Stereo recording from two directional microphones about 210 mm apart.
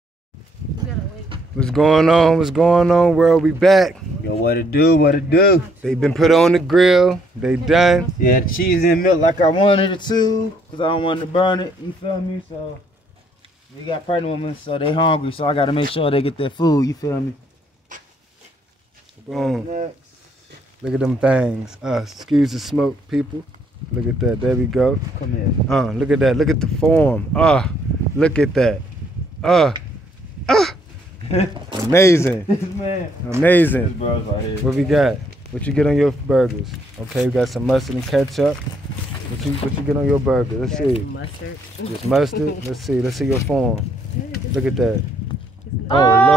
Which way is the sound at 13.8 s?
25° left (ahead or behind).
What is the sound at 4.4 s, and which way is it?
Speech, 45° left (ahead or behind).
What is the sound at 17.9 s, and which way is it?
Dog, 35° right (ahead or behind).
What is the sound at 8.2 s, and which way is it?
A man's voice, 40° left (ahead or behind).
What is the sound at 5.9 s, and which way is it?
Speech, 5° left (ahead or behind).